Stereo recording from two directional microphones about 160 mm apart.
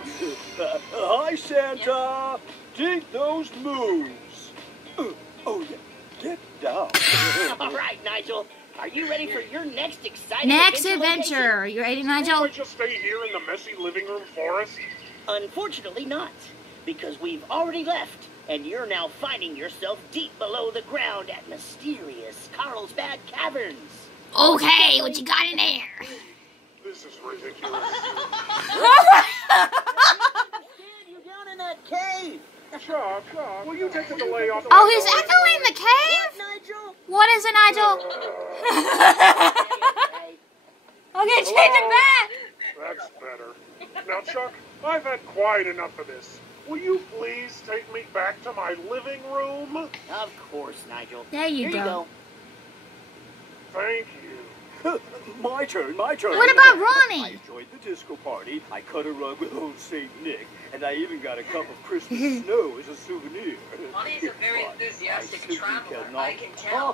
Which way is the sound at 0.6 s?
10° right (ahead or behind).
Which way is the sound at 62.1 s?
5° right (ahead or behind).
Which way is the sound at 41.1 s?
Centre (ahead or behind).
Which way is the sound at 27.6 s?
30° left (ahead or behind).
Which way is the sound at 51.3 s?
Centre (ahead or behind).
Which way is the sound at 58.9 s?
10° right (ahead or behind).